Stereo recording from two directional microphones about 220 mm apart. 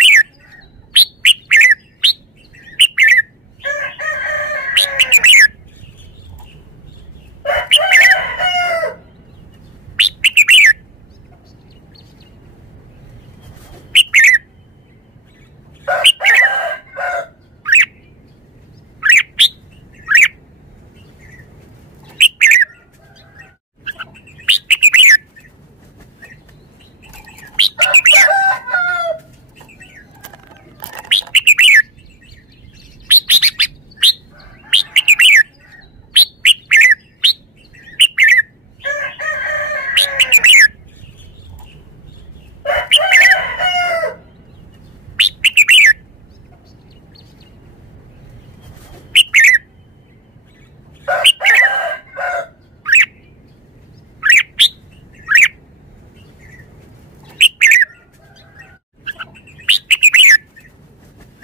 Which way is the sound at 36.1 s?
5° right (ahead or behind).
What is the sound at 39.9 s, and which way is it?
Bird, 10° right (ahead or behind).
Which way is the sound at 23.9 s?
5° right (ahead or behind).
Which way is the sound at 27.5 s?
20° right (ahead or behind).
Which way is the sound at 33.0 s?
10° right (ahead or behind).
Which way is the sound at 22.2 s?
40° right (ahead or behind).